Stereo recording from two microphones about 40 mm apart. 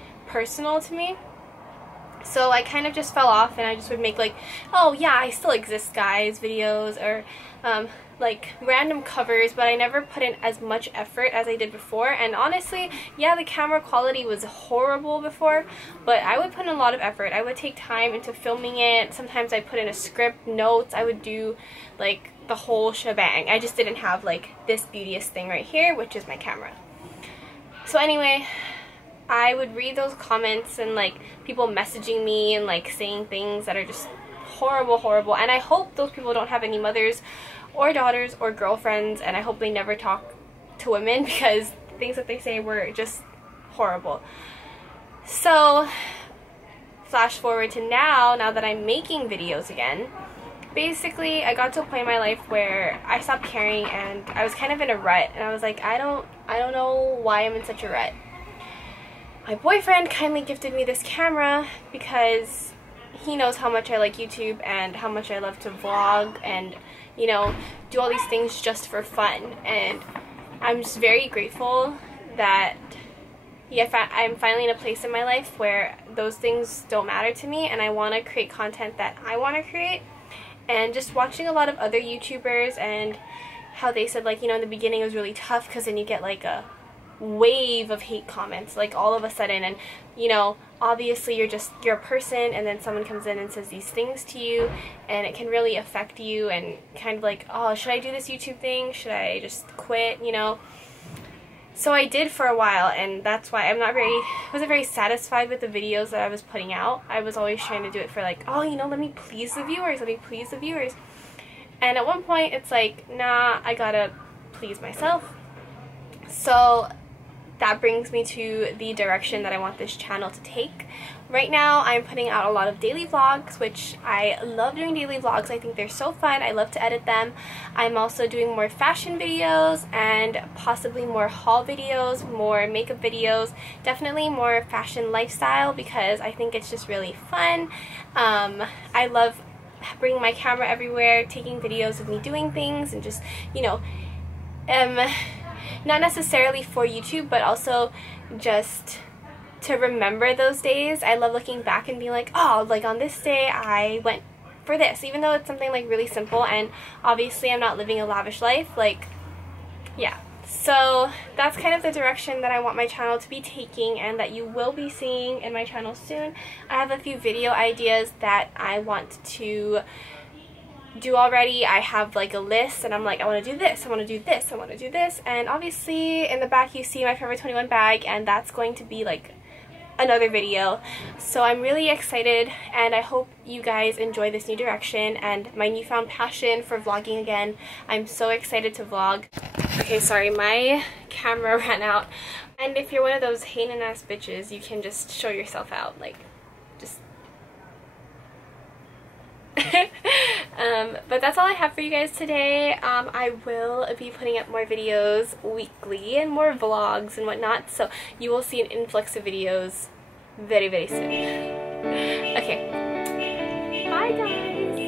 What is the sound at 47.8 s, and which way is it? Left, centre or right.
A woman's voice, centre.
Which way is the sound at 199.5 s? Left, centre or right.
Centre.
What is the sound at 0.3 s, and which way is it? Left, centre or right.
A woman's voice, centre.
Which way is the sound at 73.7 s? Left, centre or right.
Centre.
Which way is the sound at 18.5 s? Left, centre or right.
Left.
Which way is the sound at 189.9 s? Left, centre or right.
Centre.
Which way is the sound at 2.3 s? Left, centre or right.
Centre.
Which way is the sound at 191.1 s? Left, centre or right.
Centre.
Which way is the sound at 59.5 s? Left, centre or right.
Centre.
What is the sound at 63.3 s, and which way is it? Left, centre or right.
A woman's voice, centre.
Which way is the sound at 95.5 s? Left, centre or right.
Centre.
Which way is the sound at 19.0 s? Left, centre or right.
Centre.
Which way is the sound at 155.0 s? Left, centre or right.
Left.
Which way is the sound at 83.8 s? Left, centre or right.
Centre.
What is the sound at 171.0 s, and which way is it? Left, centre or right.
A woman's voice, centre.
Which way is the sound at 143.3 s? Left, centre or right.
Centre.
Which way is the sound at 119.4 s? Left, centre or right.
Centre.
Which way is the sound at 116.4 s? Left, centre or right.
Centre.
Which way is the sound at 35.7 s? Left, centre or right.
Left.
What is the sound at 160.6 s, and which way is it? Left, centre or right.
A woman's voice, centre.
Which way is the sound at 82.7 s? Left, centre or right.
Centre.